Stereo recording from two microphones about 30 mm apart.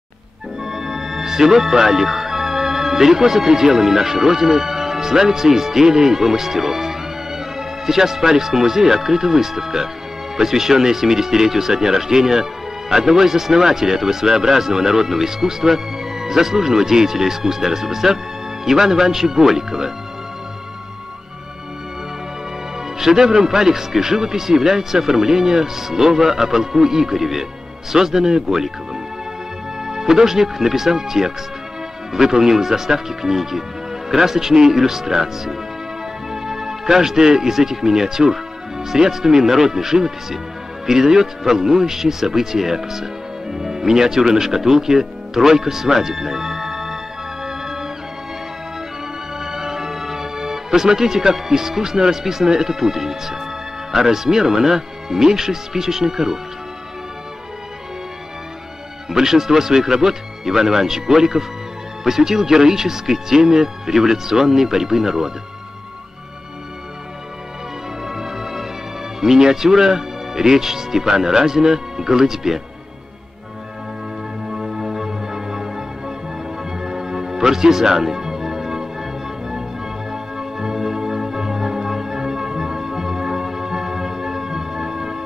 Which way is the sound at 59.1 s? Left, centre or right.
Centre.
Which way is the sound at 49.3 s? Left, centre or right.
Centre.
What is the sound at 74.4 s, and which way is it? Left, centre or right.
Music, centre.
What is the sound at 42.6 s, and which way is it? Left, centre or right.
Speech, centre.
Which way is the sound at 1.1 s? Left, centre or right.
Centre.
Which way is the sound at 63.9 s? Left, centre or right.
Centre.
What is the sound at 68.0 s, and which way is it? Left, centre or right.
Speech, centre.